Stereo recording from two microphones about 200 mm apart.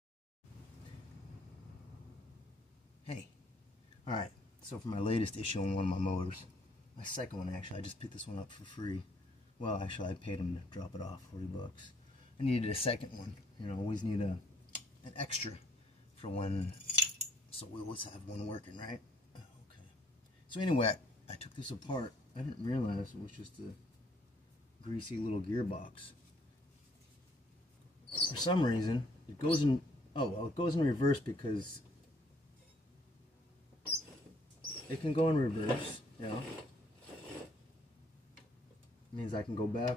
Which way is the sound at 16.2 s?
30° left (ahead or behind).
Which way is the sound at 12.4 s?
30° left (ahead or behind).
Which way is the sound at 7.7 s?
25° left (ahead or behind).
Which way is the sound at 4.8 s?
25° left (ahead or behind).